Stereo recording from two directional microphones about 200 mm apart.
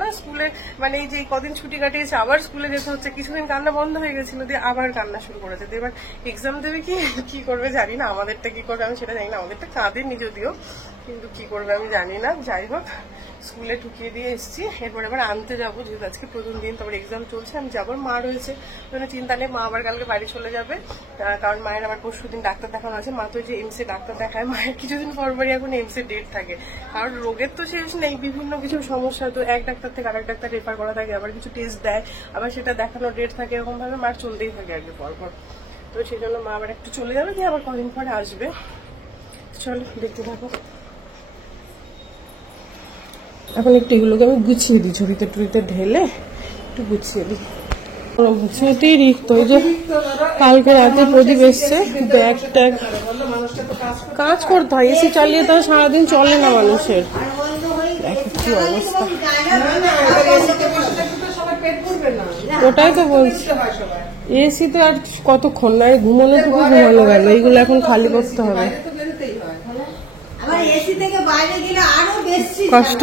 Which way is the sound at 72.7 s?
10° right (ahead or behind).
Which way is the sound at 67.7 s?
30° right (ahead or behind).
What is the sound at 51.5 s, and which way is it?
A woman's voice, 20° right (ahead or behind).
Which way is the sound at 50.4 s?
40° right (ahead or behind).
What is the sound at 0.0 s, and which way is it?
A woman's voice, 10° right (ahead or behind).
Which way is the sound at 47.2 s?
20° right (ahead or behind).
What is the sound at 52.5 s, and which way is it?
A woman's voice, 35° right (ahead or behind).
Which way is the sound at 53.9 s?
10° right (ahead or behind).